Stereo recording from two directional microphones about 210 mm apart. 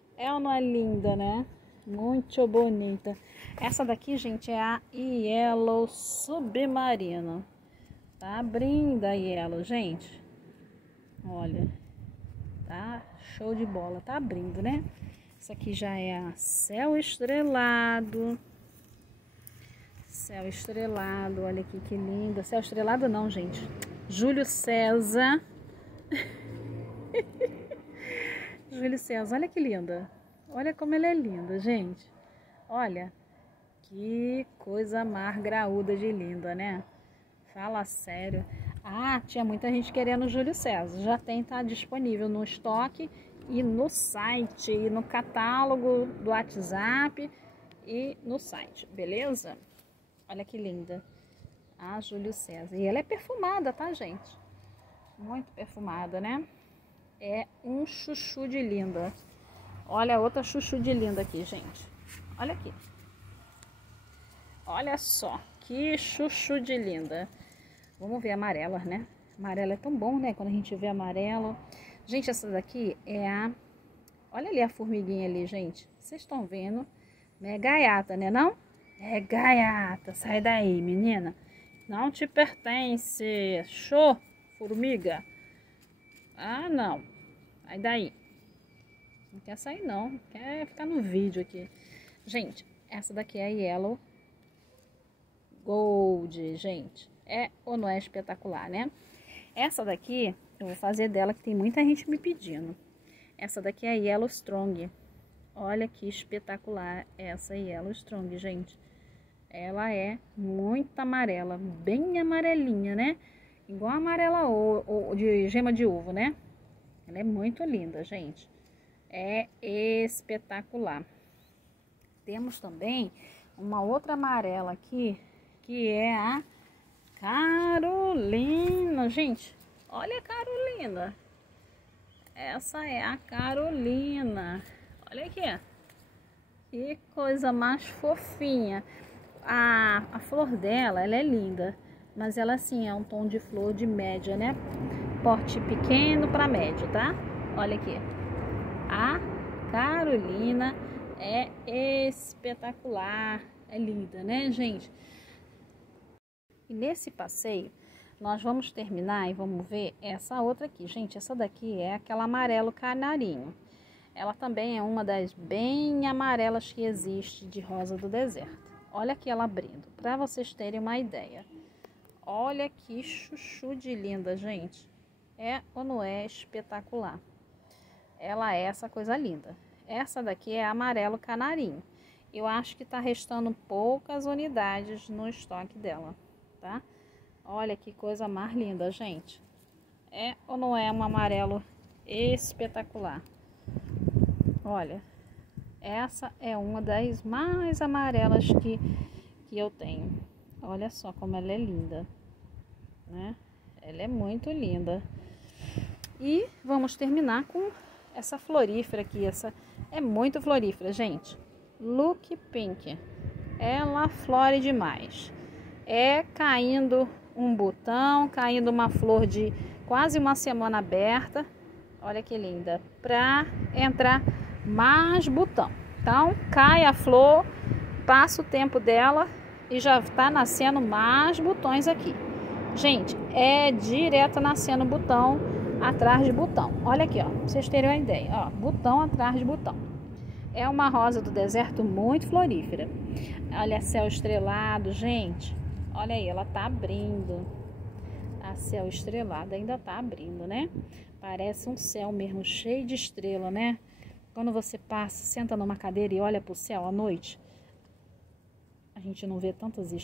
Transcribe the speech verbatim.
É ou não é linda, né? Muito bonita. Essa daqui, gente, é a Yellow Submarino. Tá abrindo a Yellow, gente. Olha. Tá show de bola. Tá abrindo, né? Essa aqui já é a Céu Estrelado. Céu Estrelado. Olha aqui que linda. Céu Estrelado não, gente. Júlio César. Júlio César. Olha que linda. Olha como ela é linda, gente. Olha. Que coisa mais graúda de linda, né? Fala sério. Ah, tinha muita gente querendo o Júlio César. Já tem, tá disponível no estoque e no site, e no catálogo do WhatsApp e no site, beleza? Olha que linda. A Júlio César. E ela é perfumada, tá, gente? Muito perfumada, né? É um chuchu de linda. Olha outra chuchu de linda aqui, gente. Olha aqui. Olha só, que chuchu de linda. Vamos ver amarelas, né? Amarela é tão bom, né? Quando a gente vê amarelo. Gente, essa daqui é a... Olha ali a formiguinha ali, gente. Vocês estão vendo? É gaiata, né não? É gaiata. Sai daí, menina. Não te pertence. Show, formiga. Ah, não. Sai daí. Não quer sair, não. Quer ficar no vídeo aqui. Gente, essa daqui é a Yellow Gold, gente. É ou não é espetacular, né? Essa daqui, eu vou fazer dela, que tem muita gente me pedindo. Essa daqui é a Yellow Strong. Olha que espetacular essa Yellow Strong, gente. Ela é muito amarela, bem amarelinha, né? Igual a amarela ou de gema de ovo, né? Ela é muito linda, gente. É espetacular. Temos também uma outra amarela aqui, que é a Carolina. Gente, olha a Carolina. Essa é a Carolina. Olha aqui. Que coisa mais fofinha. A, a flor dela, ela é linda. Mas ela, assim, é um tom de flor de média, né? Porte pequeno para médio, tá? Olha aqui. A Carolina é espetacular. É linda, né, gente? E nesse passeio, nós vamos terminar e vamos ver essa outra aqui. Gente, essa daqui é aquela amarelo canarinho. Ela também é uma das bem amarelas que existe de rosa do deserto. Olha aqui ela abrindo, para vocês terem uma ideia. Olha que chuchu de linda, gente. É ou não é espetacular? Ela é essa coisa linda. Essa daqui é amarelo canarinho. Eu acho que tá restando poucas unidades no estoque dela, tá? Olha que coisa mais linda, gente. É ou não é um amarelo espetacular? Olha, essa é uma das mais amarelas que, que eu tenho. Olha só como ela é linda, né? Ela é muito linda. E vamos terminar com essa florífera aqui. Essa é muito florífera, gente. Look Pink. Ela flore demais. É caindo um botão, caindo uma flor de quase uma semana aberta. Olha que linda. Pra entrar mais botão. Então, cai a flor, passa o tempo dela e já tá nascendo mais botões aqui. Gente, é direto nascendo botão atrás de botão. Olha aqui, ó, pra vocês terem uma ideia, ó, botão atrás de botão. É uma rosa do deserto muito florífera. Olha, céu estrelado, gente. Olha aí, ela tá abrindo. A céu estrelado ainda tá abrindo, né? Parece um céu mesmo, cheio de estrela, né? Quando você passa, senta numa cadeira e olha pro céu à noite, a gente não vê tantas estrelas.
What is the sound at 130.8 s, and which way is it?
A woman's voice, 5° right (ahead or behind).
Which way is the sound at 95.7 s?
20° left (ahead or behind).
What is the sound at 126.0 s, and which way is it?
Speech, 15° left (ahead or behind).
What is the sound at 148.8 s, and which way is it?
Vehicle, 5° left (ahead or behind).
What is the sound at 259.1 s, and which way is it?
Speech, 5° right (ahead or behind).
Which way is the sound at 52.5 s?
5° left (ahead or behind).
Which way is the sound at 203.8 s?
Centre (ahead or behind).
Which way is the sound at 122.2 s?
10° left (ahead or behind).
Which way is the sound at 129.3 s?
Centre (ahead or behind).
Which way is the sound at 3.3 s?
5° left (ahead or behind).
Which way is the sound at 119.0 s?
Centre (ahead or behind).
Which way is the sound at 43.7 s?
10° left (ahead or behind).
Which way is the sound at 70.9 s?
5° left (ahead or behind).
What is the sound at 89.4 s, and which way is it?
A woman's voice, 5° left (ahead or behind).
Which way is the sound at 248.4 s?
5° right (ahead or behind).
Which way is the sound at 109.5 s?
Centre (ahead or behind).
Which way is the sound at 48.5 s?
10° left (ahead or behind).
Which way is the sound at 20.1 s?
Centre (ahead or behind).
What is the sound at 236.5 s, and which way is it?
Vehicle, centre (ahead or behind).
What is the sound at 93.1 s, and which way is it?
A woman's voice, 50° left (ahead or behind).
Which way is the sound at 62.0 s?
10° left (ahead or behind).